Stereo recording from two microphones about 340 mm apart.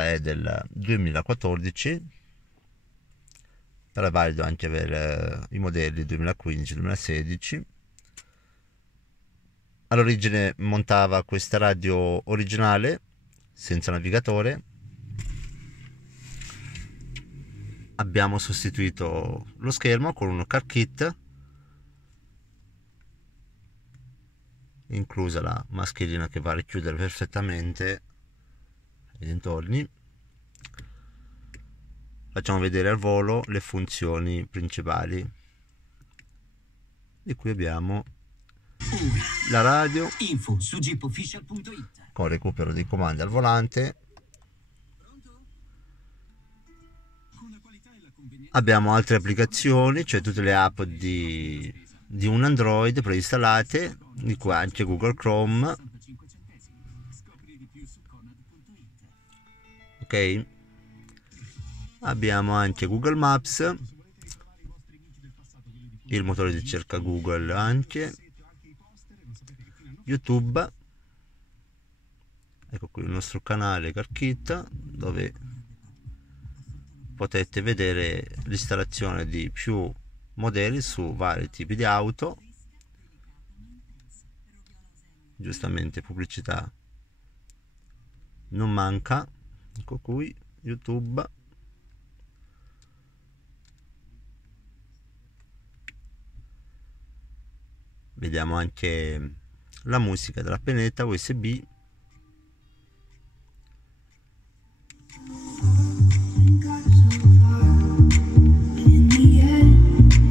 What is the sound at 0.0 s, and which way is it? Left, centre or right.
Speech, centre.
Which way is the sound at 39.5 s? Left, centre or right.
Centre.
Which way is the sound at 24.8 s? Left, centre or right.
Centre.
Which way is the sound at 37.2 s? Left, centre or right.
Centre.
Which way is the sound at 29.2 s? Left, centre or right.
Centre.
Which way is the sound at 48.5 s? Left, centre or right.
Centre.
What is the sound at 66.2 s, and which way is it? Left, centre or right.
Speech, centre.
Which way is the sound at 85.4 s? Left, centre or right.
Centre.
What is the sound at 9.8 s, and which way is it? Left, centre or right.
Speech, centre.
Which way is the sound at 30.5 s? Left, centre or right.
Centre.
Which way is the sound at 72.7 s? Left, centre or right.
Centre.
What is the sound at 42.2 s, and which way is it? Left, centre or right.
Speech, left.